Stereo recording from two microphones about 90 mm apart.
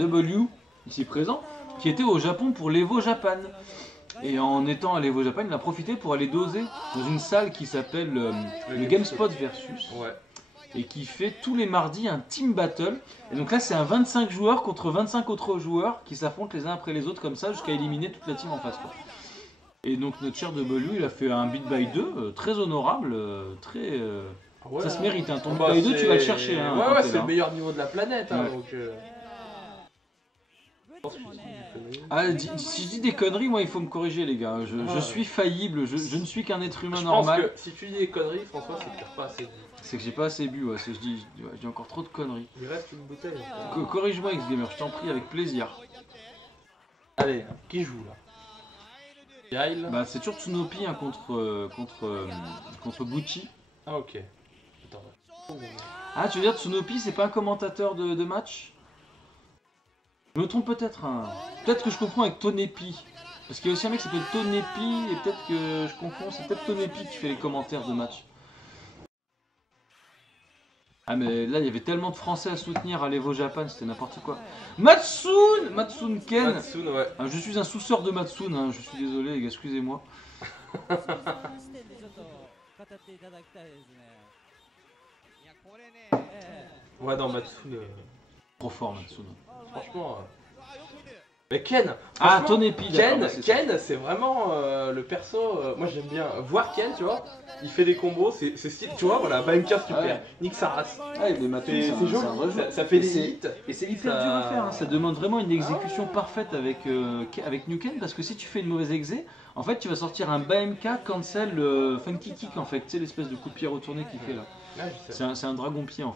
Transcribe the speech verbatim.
W, ici présent, qui était au Japon pour l'Evo Japan. Et en étant à l'Evo Japan, il a profité pour aller doser dans une salle qui s'appelle euh, le, le GameSpot Versus. Ouais. Et qui fait tous les mardis un team battle. Et donc là c'est un vingt-cinq joueurs contre vingt-cinq autres joueurs qui s'affrontent les uns après les autres comme ça jusqu'à éliminer toute la team en face. Quoi. Et donc notre cher W il a fait un beat by deux euh, très honorable, euh, très... Euh, ouais, ça se mérite, hein. Ton bah, beat by deux tu vas le chercher. Hein, ouais ouais c'est le meilleur niveau de la planète. Hein, ouais. Donc, euh... Ah, si je dis des conneries, moi il faut me corriger les gars, je, ah, je suis faillible, je, je ne suis qu'un être humain je normal. Pense que si tu dis des conneries, François, c'est que tu n'as pas assez bu. C'est que j'ai pas assez bu, ouais, je dis, je dis encore trop de conneries. Il reste une bouteille. Co Corrige-moi X-Gamer, je t'en prie, avec plaisir. Allez, qui joue là? Bah c'est toujours Tsunopi hein, contre, euh, contre, euh, contre Bucci. Ah ok. Attends. Ah tu veux dire Tsunopi c'est pas un commentateur de, de match? Je me trompe peut-être, hein. Peut-être que je confonds avec Tonepi. Parce qu'il y a aussi un mec qui s'appelle Tonepi, et peut-être que je confonds, c'est peut-être Tonepi qui fait les commentaires de match. Ah mais là il y avait tellement de Français à soutenir à l'Evo Japan, c'était n'importe quoi. Matsun Matsun Ken Matsun, ouais. Ah, je suis un sous-sœur de Matsun, hein. Je suis désolé les gars, excusez-moi. Ouais non Matsun... Euh... Trop fort Matsun. Franchement... Euh... Mais Ken Ah Tonepi Ken, Ken c'est vraiment euh, le perso, euh, moi j'aime bien voir Ken tu vois, il fait des combos, c'est style, tu vois voilà, Banker super, ouais. Nique sa race. Ouais, mais Matsun c'est joli, ça, ça fait des hits. Et c'est hyper ça... dur à faire, hein. Ça demande vraiment une exécution ah, ouais. parfaite avec, euh, avec New Ken, parce que si tu fais une mauvaise exé, en fait tu vas sortir un B M K cancel euh, funky kick en fait, tu sais l'espèce de coup de pied retourné qu'il fait là. Ah, c'est un, un dragon pied en fait.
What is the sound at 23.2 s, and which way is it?
Speech, 10° left (ahead or behind).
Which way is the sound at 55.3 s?
Centre (ahead or behind).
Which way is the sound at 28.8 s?
Centre (ahead or behind).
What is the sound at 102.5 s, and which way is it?
A man's voice, 15° right (ahead or behind).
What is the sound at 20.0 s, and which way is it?
A man's voice, 5° left (ahead or behind).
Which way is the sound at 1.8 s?
10° left (ahead or behind).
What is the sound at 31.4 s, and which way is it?
Speech, 5° left (ahead or behind).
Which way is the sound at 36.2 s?
10° left (ahead or behind).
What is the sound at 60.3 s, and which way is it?
Speech, 10° left (ahead or behind).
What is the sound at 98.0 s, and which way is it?
Speech, 20° right (ahead or behind).